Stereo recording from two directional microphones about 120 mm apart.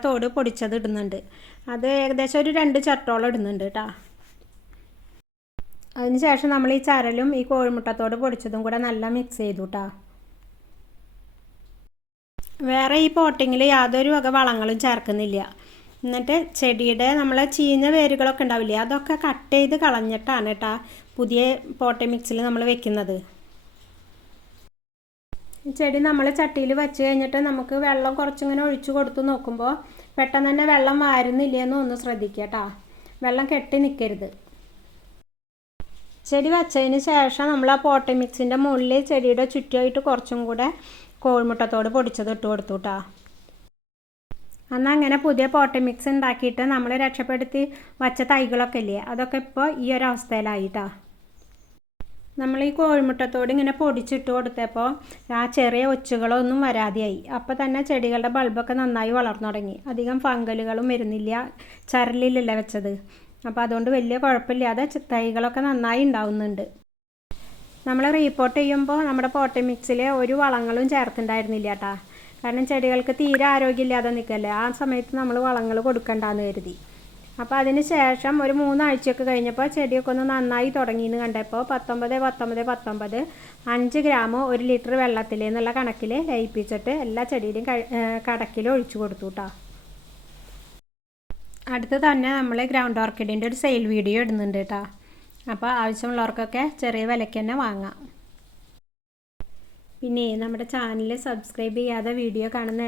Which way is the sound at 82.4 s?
10° left (ahead or behind).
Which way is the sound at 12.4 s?
10° left (ahead or behind).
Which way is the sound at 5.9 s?
30° left (ahead or behind).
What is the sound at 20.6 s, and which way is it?
A woman's voice, 25° left (ahead or behind).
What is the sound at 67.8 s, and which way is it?
A woman's voice, 15° left (ahead or behind).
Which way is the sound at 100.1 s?
20° left (ahead or behind).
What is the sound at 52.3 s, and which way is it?
Speech, 5° left (ahead or behind).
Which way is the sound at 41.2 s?
15° left (ahead or behind).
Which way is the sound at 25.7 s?
30° left (ahead or behind).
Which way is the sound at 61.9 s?
10° left (ahead or behind).